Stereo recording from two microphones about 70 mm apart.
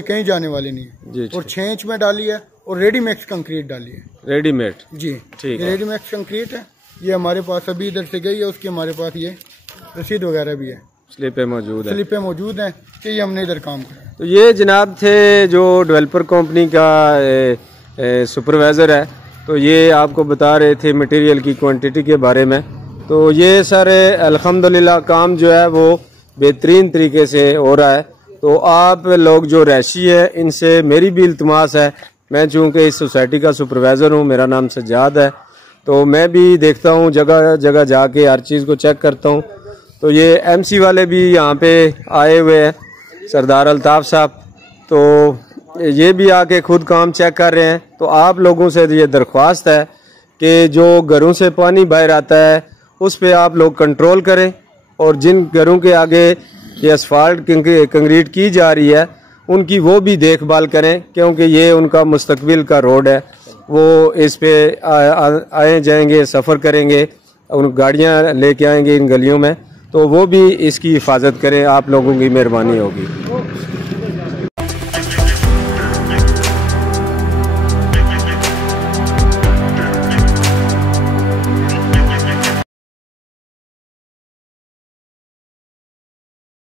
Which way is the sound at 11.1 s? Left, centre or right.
Centre.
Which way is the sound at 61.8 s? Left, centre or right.
Left.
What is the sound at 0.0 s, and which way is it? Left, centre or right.
Speech, left.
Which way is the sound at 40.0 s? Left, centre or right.
Left.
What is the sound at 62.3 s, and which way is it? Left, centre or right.
A man's voice, left.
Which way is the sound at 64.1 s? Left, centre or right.
Left.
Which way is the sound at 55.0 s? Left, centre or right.
Left.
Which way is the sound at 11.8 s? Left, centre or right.
Left.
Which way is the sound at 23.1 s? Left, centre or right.
Left.